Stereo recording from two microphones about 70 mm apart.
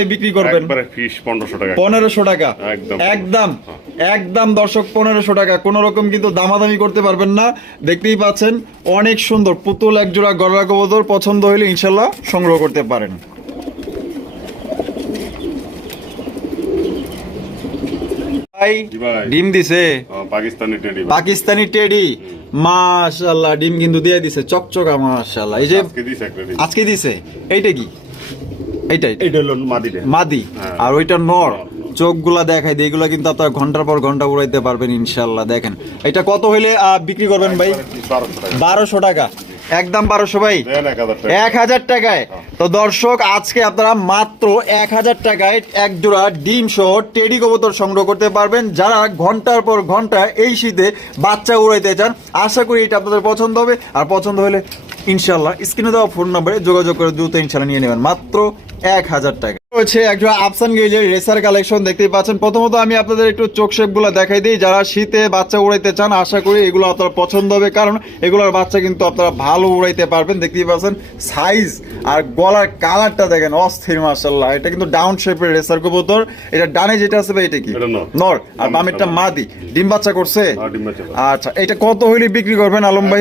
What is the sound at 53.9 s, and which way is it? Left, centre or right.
Speech, left.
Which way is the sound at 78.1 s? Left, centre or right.
Left.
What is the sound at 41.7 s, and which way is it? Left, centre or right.
A man's voice, left.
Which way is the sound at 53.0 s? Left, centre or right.
Left.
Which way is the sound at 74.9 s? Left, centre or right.
Left.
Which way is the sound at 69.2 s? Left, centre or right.
Centre.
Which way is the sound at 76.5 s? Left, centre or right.
Left.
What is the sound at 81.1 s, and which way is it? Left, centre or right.
Speech, left.